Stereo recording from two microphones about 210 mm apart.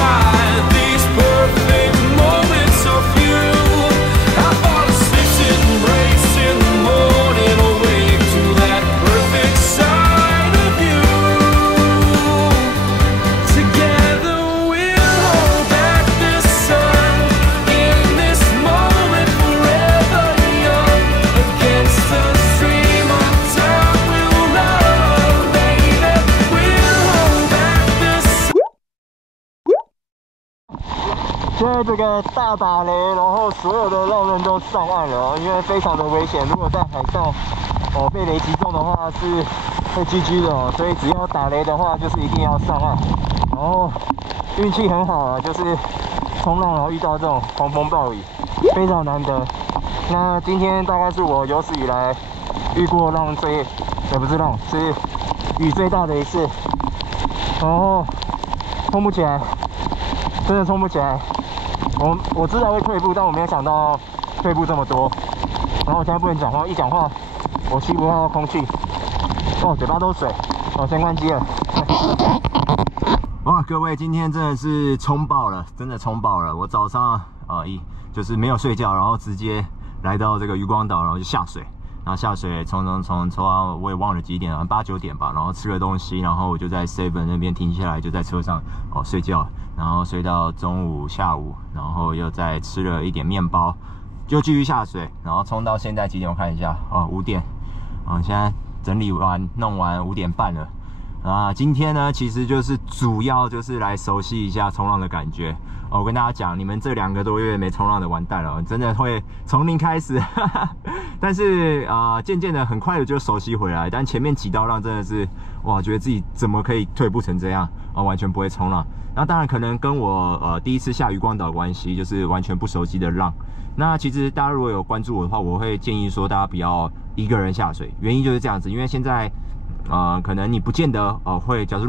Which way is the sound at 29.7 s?
Centre (ahead or behind).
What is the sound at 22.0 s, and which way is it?
Music, centre (ahead or behind).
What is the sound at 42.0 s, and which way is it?
Speech, 5° right (ahead or behind).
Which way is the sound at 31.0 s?
5° right (ahead or behind).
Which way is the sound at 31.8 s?
25° left (ahead or behind).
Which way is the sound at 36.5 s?
25° left (ahead or behind).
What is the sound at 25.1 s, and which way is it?
Music, centre (ahead or behind).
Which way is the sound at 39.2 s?
10° right (ahead or behind).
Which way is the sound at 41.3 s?
30° left (ahead or behind).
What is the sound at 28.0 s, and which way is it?
Music, centre (ahead or behind).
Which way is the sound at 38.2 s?
10° right (ahead or behind).